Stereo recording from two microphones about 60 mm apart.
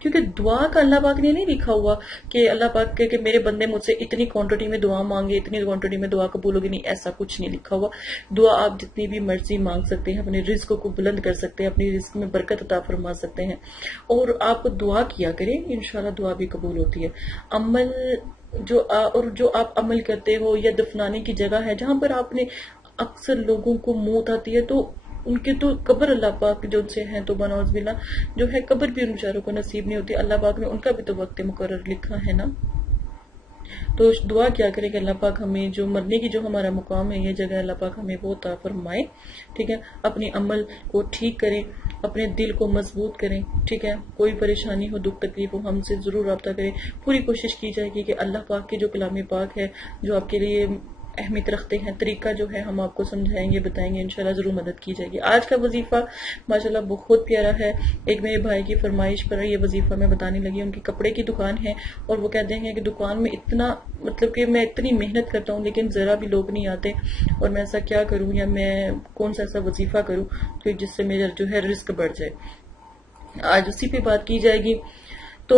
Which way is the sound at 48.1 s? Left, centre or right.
Centre.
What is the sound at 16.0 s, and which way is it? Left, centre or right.
A woman's voice, centre.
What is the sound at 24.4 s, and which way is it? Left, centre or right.
Speech, centre.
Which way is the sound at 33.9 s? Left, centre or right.
Centre.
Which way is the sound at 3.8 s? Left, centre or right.
Centre.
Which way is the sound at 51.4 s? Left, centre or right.
Centre.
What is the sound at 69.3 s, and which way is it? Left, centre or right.
Speech, right.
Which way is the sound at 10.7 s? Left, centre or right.
Centre.